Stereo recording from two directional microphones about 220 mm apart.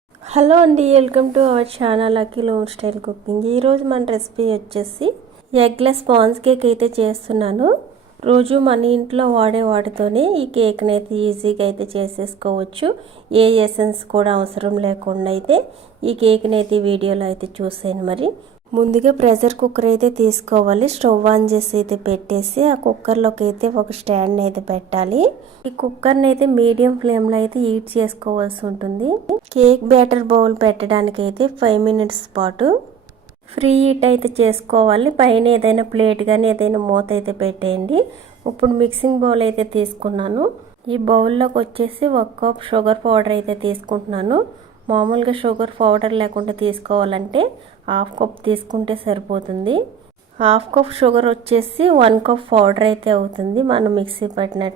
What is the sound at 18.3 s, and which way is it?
A woman's voice, 30° right (ahead or behind).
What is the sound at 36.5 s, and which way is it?
Speech, 25° right (ahead or behind).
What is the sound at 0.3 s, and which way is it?
Speech, 30° right (ahead or behind).